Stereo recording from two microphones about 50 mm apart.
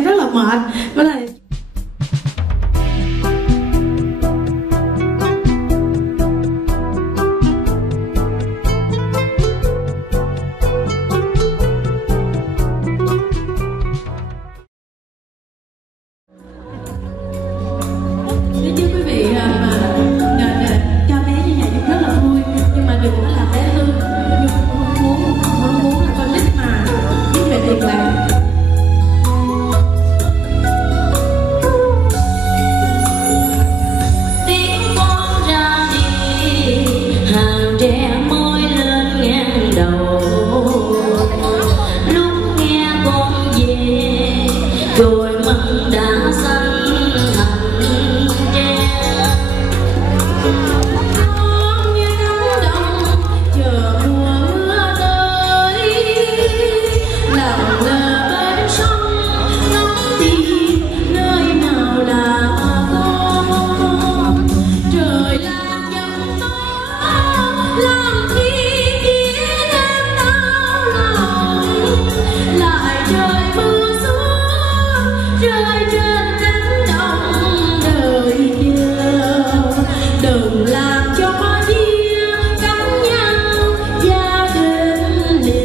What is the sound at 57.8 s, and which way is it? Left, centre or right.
Music, right.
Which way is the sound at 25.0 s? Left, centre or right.
Right.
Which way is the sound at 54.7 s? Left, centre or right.
Right.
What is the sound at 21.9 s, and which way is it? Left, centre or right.
Music, centre.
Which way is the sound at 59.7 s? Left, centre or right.
Right.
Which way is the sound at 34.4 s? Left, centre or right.
Right.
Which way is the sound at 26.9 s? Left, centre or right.
Right.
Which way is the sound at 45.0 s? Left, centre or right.
Right.